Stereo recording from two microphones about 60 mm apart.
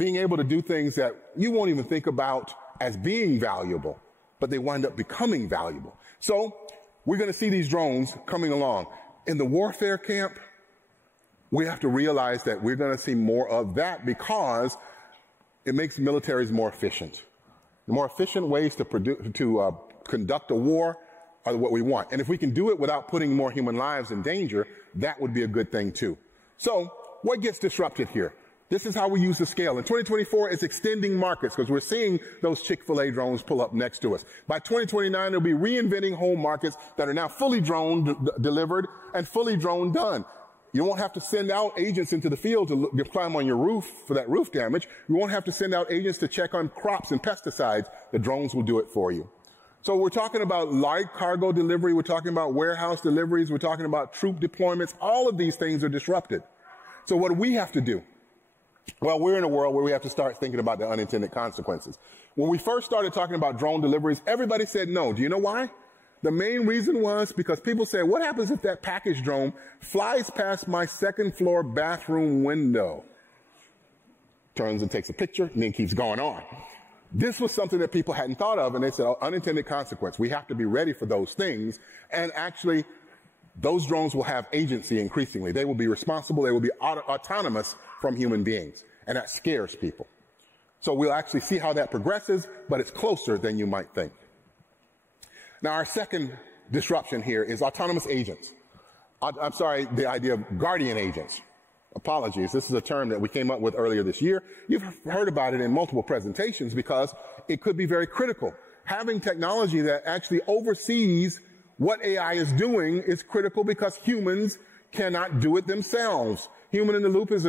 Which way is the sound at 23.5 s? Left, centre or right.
Left.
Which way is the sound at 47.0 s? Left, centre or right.
Left.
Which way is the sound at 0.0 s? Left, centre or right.
Left.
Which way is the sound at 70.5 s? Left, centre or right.
Left.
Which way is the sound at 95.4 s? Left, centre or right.
Left.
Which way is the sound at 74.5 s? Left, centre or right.
Left.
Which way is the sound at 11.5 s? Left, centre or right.
Left.